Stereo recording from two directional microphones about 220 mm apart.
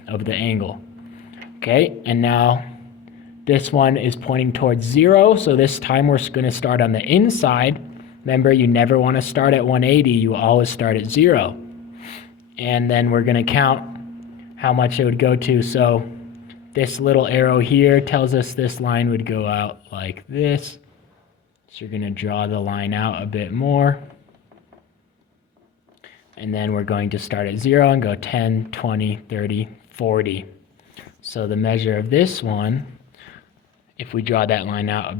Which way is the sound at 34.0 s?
40° left (ahead or behind).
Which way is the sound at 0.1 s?
55° left (ahead or behind).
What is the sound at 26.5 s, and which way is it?
Speech, 40° left (ahead or behind).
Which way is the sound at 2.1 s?
50° left (ahead or behind).